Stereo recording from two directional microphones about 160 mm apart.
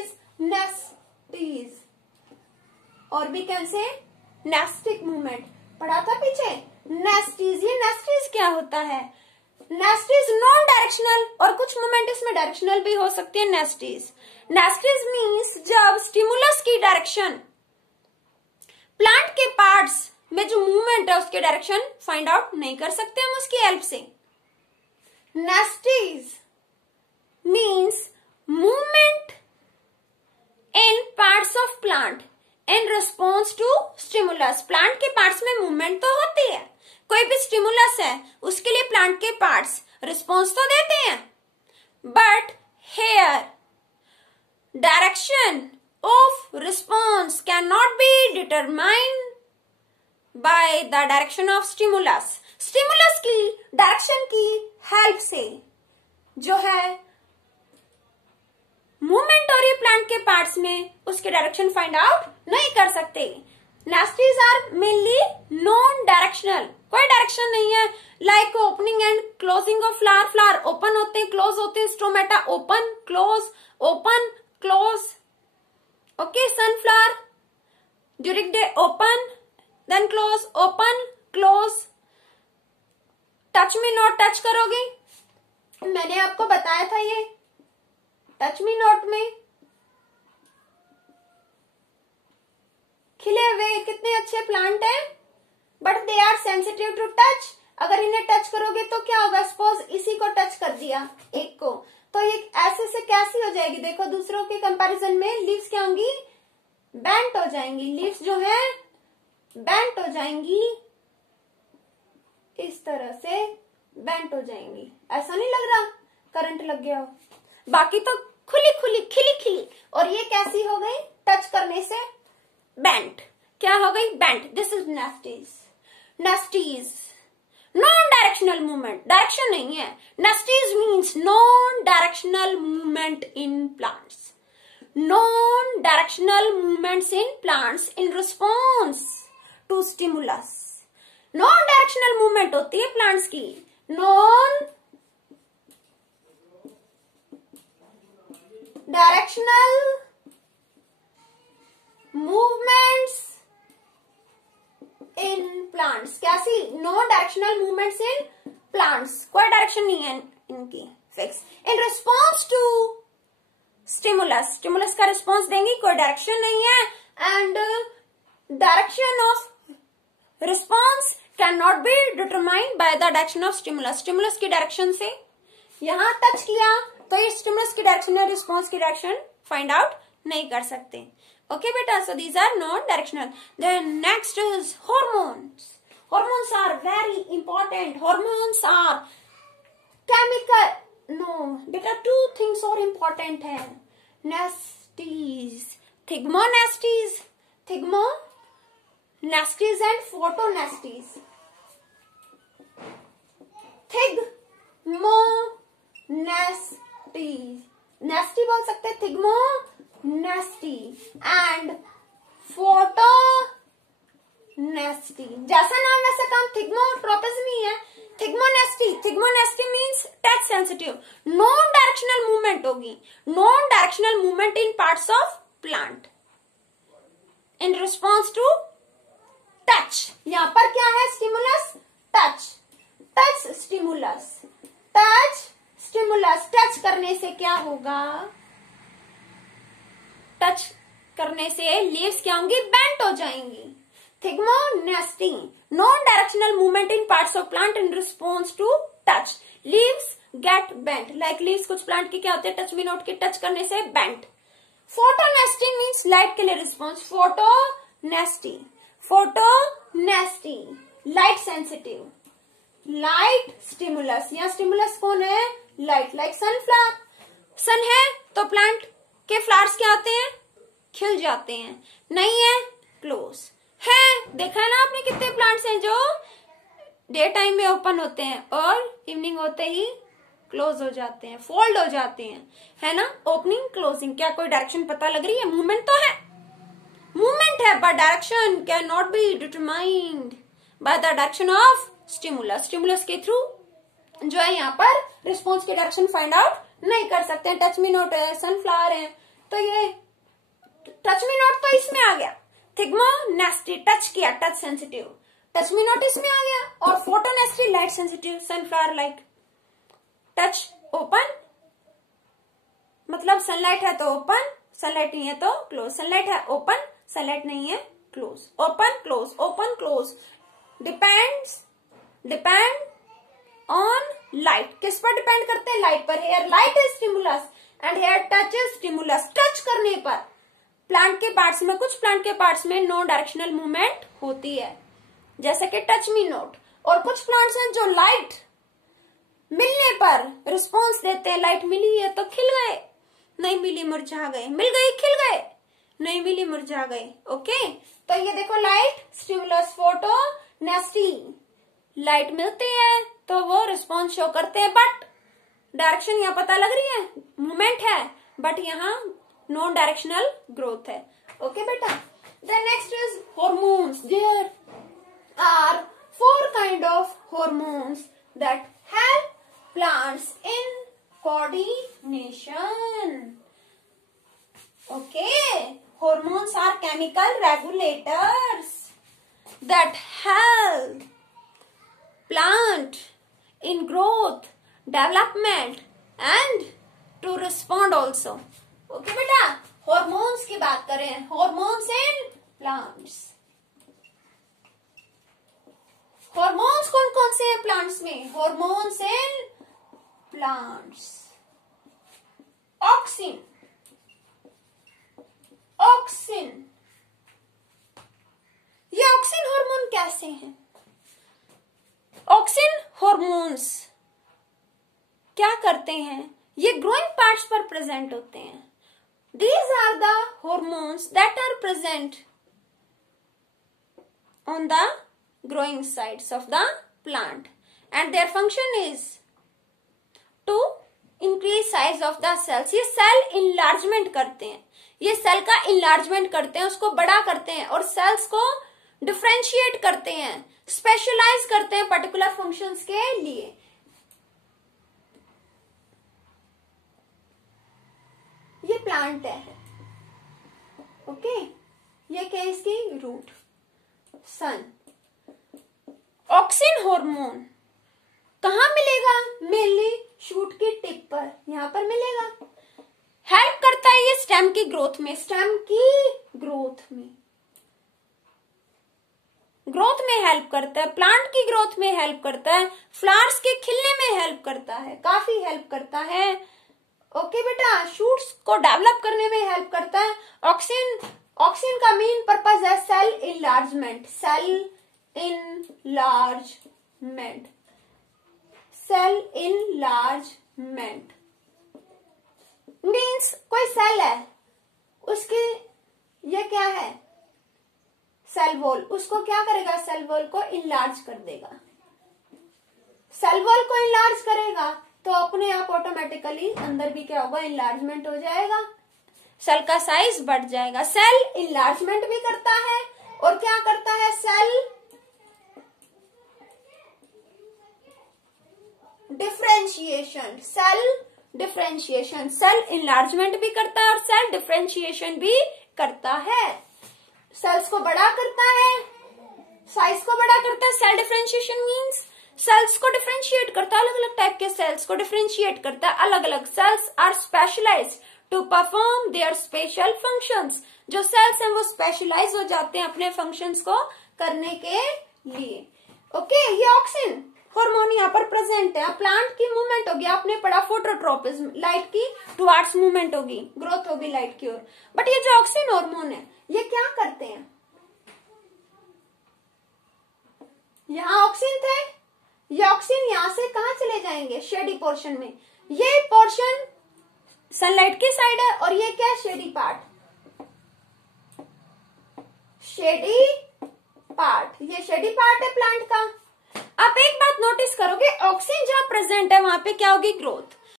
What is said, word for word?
nesties, और भी कैसे नेस्टिक मूवमेंट पढ़ा था पीछे। नेस्टीज, ये नेस्टीज क्या होता है? नेस्टीज नॉन डायरेक्शनल, और कुछ मूवमेंट इसमें डायरेक्शनल भी हो सकती है। नेस्टीज नेस्टीज मीन्स जब स्टिमुलस की डायरेक्शन, प्लांट के पार्ट्स में जो मूवमेंट है उसके डायरेक्शन फाइंड आउट नहीं कर सकते हम उसकी हेल्प से। नेस्टीज means movement in parts of plant in response to stimulus. Plant के पार्ट्स में मूवमेंट तो होती है, कोई भी स्टिमुलस है उसके लिए प्लांट के पार्ट्स रिस्पॉन्स तो देते हैं, but here direction of response can not be determined by the direction of stimulus. Stimulus की डायरेक्शन की हेल्प से जो है मूवमेंट हो रही है प्लांट के पार्ट्स में, उसके डायरेक्शन फाइंड आउट नहीं कर सकते। नेस्टीज आर मेनली नॉन डायरेक्शनल, कोई डायरेक्शन नहीं है, like opening and closing of flower. Flower open होते हैं, क्लोज होते हैं, stomata open close open close. Okay, sunflower during day open then close open close. Touch me note touch करोगे, मैंने आपको बताया था ये टच मी नोट में खिले हुए कितने अच्छे प्लांट हैं, but they are sensitive to touch. अगर इन्हें टच करोगे तो क्या होगा? सपोज इसी को टच कर दिया एक को, तो ये ऐसे से कैसी हो जाएगी? देखो दूसरों के कंपैरिजन में लीव्स क्या होंगी? बेंट हो जाएंगी। लीव्स जो है बेंट हो जाएंगी, इस तरह से बेंट हो जाएंगी। ऐसा नहीं लग रहा करंट लग गया हो? बाकी तो खुली खुली खिली खिली, और ये कैसी हो गई? टच करने से बेंट। क्या हो गई? Bent. This is नेस्टीज। नेस्टीज non directional movement, direction नहीं है। नेस्टीज means non directional movement in plants, non directional movements in plants in response to stimulus. Non directional movement होती है प्लांट्स की, non directional movements in plants. कैसी? Non directional movements in plants, कोई direction नहीं है इनकी fix. In response to stimulus, stimulus का response देंगी, कोई डायरेक्शन नहीं है, and direction of response can not be determined by the direction of stimulus. Stimulus की डायरेक्शन से यहां टच किया तो ये स्टिमुलस की डायरेक्शन या रिस्पॉन्स की डायरेक्शन फाइंड आउट नहीं कर सकते। ओके बेटा, so these are non directional. Then next is hormones. Hormones are very important. Hormones are chemical, no बेटा टू थिंग्स और इंपॉर्टेंट है। नेस्टीज, थिग्मोनेस्टीज, थिग्मोनेस्टीज एंड फोटोनेस्टीज। थिग्मोनेस्टीज, नेस्टी बोल सकते हैं, थिग्मोनेस्टी एंड फोटोनेस्टी। जैसा नाम वैसा काम, थिग्मो ट्रोपिज्म ही है। Thigmonasty, thigmonasty means touch sensitive, non directional movement होगी, non directional movement in parts of plant in response to touch. यहां पर क्या है? Stimulus, touch, touch stimulus, touch stimulus. Touch करने से क्या होगा? टच करने से लीव्स क्या होंगी? बेंट हो जाएंगी। Thigmonasty, non directional movement in parts of plant in response to touch, leaves gate bent. Like leaves कुछ प्लांट के क्या होते हैं? टच मी नोट के, टच करने से बेंट। फोटोनेस्टी मीन्स लाइट के लिए response. फोटोनेस्टी, फोटोनेस्टी light sensitive, light stimulus. यहाँ स्टिमुलस कौन है? लाइट। लाइक सनफ्लावर, सन है तो प्लांट के फ्लावर्स क्या होते हैं? खिल जाते हैं, नहीं है क्लोज है। देखा है ना आपने कितने प्लांट्स हैं जो डे टाइम में ओपन होते हैं और इवनिंग होते ही क्लोज हो जाते हैं, फोल्ड हो जाते हैं, है ना? Opening closing. क्या कोई डायरेक्शन पता लग रही है? मूवमेंट तो है, मूवमेंट है, but direction can not be determined by the direction of stimulus. Stimulus के थ्रू जो है यहाँ पर रिस्पॉन्स की डायरेक्शन फाइंड आउट नहीं कर सकते हैं। टच मी नोट है, सनफ्लावर है, तो ये टच मी नोट तो इसमें आ गया। थिग्मोनेस्टी टच किया, touch sensitive, touch me note इसमें आ गया। और फोटोनेस्टी light sensitive, sunflower light touch open, मतलब सनलाइट है तो ओपन, सनलाइट नहीं है तो क्लोज, सनलाइट है ओपन, सनलाइट नहीं है close, open close, open close. Depends, depend on light, किस पर डिपेंड करते हैं? लाइट पर। Hair light is stimulus and hair touch is stimulus, touch करने पर प्लांट के पार्ट्स में, कुछ प्लांट के पार्ट्स में नो डायरेक्शनल मूवमेंट होती है, जैसे कि टच मी नोट, और कुछ प्लांट्स हैं जो लाइट मिलने पर रिस्पॉन्स देते हैं। लाइट मिली है तो खिल गए, नहीं मिली मुरझा गए, मिल गई खिल गए, नहीं मिली मुरझा गए। ओके, तो ये देखो लाइट स्टिमुलस, फोटो नेस्टी, लाइट मिलती है तो वो रिस्पॉन्स शो करते हैं, बट डायरेक्शन यहाँ पता लग रही है, मूवमेंट है, बट यहाँ नॉन डायरेक्शनल ग्रोथ है। ओके बेटा, then next is hormones. There are four kind of hormones that help plants in coordination. Okay, hormones are chemical regulators that help plant in growth, development and to respond also. Okay बेटा, hormones की बात करें, hormones in plants. hormones कौन कौन से हैं plants में? hormones in plants, auxin, auxin, ये ऑक्सिन हार्मोन कैसे हैं? ऑक्सिन हार्मोन्स क्या करते हैं? ये ग्रोइंग पार्ट्स पर प्रेजेंट होते हैं। These are the hormones that are present on the growing sides of the plant and their function is to increase size of the cells. ये सेल enlargement करते हैं, ये सेल का enlargement करते हैं, उसको बड़ा करते हैं और सेल्स को डिफ्रेंशिएट करते हैं, स्पेशलाइज करते हैं पर्टिकुलर फंक्शंस के लिए। ये प्लांट है, ओके, ये क्या है इसकी रूट, सन। ऑक्सिन हार्मोन कहाँ मिलेगा? मेनली शूट की टिप पर, यहां पर मिलेगा। हेल्प करता है ये स्टेम की ग्रोथ में, स्टेम की ग्रोथ में, ग्रोथ में हेल्प करता है, प्लांट की ग्रोथ में हेल्प करता है, फ्लावर्स के खिलने में हेल्प करता है, काफी हेल्प करता है। ओके बेटा, शूट्स को डेवलप करने में हेल्प करता है। ऑक्सिन, ऑक्सिन का मेन पर्पज है cell enlargement, cell enlargement, cell enlargement means कोई सेल है, उसके ये क्या है सेल वॉल, उसको क्या करेगा? सेल वॉल को इनलार्ज कर देगा। सेल वॉल को इनलार्ज करेगा तो अपने आप ऑटोमेटिकली अंदर भी क्या होगा? इनलार्जमेंट हो जाएगा, सेल का साइज बढ़ जाएगा। सेल इनलार्जमेंट भी करता है और क्या करता है? Cell differentiation, cell differentiation, cell enlargement भी करता है और सेल डिफरेंशिएशन भी करता है। सेल्स को बड़ा करता है, साइज को बड़ा करता है। सेल डिफरेंशिएशन मींस सेल्स को डिफरेंशिएट करता है, अलग अलग टाइप के सेल्स को डिफरेंशिएट करता है। अलग अलग sales are specialised to perform their special functions. जो सेल्स हैं वो स्पेशलाइज हो जाते हैं अपने फंक्शंस को करने के लिए। ओके, ये ऑक्सिन हार्मोन यहाँ पर प्रेजेंट है। प्लांट की मूवमेंट होगी, आपने पढ़ा फोटोट्रोपिज्म, लाइट की टुवार्ड्स मूवमेंट होगी, ग्रोथ होगी लाइट की ओर। बट ये जो ऑक्सिन हार्मोन है ये क्या करते हैं? यहाँ ऑक्सिन थे, ये ऑक्सिन यहाँ से कहाँ चले जाएंगे? शेडी पोर्शन में। ये पोर्शन सनलाइट की साइड है और ये क्या? शेडी पार्ट, शेडी पार्ट, ये शेडी पार्ट है प्लांट का। आप एक बात नोटिस करोगे, ऑक्सीजन जहां प्रेजेंट है वहां पे क्या होगी? ग्रोथ।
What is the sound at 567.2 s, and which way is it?
A woman's voice, 10° left (ahead or behind).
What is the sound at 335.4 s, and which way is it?
A child's voice, 10° left (ahead or behind).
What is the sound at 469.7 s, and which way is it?
Speech, 10° left (ahead or behind).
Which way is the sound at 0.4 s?
25° right (ahead or behind).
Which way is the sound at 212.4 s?
Centre (ahead or behind).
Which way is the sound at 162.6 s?
20° left (ahead or behind).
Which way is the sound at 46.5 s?
Centre (ahead or behind).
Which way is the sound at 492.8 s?
10° left (ahead or behind).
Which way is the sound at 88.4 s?
5° left (ahead or behind).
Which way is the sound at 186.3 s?
45° left (ahead or behind).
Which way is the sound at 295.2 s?
25° left (ahead or behind).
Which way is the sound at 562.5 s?
10° right (ahead or behind).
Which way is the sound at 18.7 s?
Centre (ahead or behind).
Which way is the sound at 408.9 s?
55° right (ahead or behind).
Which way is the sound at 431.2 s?
5° right (ahead or behind).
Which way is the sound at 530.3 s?
35° left (ahead or behind).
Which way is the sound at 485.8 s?
10° left (ahead or behind).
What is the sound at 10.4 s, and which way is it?
A woman's voice, 20° left (ahead or behind).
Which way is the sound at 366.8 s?
20° left (ahead or behind).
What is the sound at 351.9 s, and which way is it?
A woman's voice, 10° left (ahead or behind).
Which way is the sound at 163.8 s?
15° left (ahead or behind).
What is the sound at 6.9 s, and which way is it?
A child's voice, 15° right (ahead or behind).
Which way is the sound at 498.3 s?
10° left (ahead or behind).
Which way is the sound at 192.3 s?
25° left (ahead or behind).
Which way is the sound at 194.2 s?
Centre (ahead or behind).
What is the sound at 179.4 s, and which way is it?
A woman's voice, centre (ahead or behind).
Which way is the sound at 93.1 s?
10° left (ahead or behind).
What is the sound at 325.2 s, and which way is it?
A child's voice, 20° left (ahead or behind).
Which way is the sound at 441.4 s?
5° right (ahead or behind).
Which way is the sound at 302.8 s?
10° left (ahead or behind).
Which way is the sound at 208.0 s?
10° right (ahead or behind).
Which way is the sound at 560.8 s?
10° right (ahead or behind).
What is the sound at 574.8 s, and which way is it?
Speech, 15° right (ahead or behind).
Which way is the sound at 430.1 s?
10° right (ahead or behind).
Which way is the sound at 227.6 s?
5° left (ahead or behind).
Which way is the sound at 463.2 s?
5° left (ahead or behind).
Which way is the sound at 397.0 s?
40° right (ahead or behind).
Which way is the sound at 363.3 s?
45° left (ahead or behind).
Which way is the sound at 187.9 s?
45° left (ahead or behind).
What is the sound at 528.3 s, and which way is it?
A woman's voice, 10° left (ahead or behind).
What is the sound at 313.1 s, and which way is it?
A woman's voice, 15° left (ahead or behind).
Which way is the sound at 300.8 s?
10° left (ahead or behind).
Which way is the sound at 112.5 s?
10° left (ahead or behind).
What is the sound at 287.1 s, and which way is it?
A woman's voice, centre (ahead or behind).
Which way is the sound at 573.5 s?
10° right (ahead or behind).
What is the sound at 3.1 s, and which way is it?
A child's voice, 15° right (ahead or behind).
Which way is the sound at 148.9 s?
25° left (ahead or behind).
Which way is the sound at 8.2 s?
5° left (ahead or behind).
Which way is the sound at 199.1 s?
10° left (ahead or behind).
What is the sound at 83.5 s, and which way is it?
A woman's voice, 10° left (ahead or behind).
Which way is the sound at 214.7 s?
5° left (ahead or behind).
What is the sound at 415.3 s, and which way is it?
A woman's voice, centre (ahead or behind).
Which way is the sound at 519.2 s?
15° left (ahead or behind).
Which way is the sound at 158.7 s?
25° left (ahead or behind).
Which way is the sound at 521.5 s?
30° left (ahead or behind).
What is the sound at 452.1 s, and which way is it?
A woman's voice, 10° right (ahead or behind).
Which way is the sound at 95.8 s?
10° left (ahead or behind).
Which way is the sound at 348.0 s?
10° left (ahead or behind).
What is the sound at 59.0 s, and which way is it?
Speech, 10° left (ahead or behind).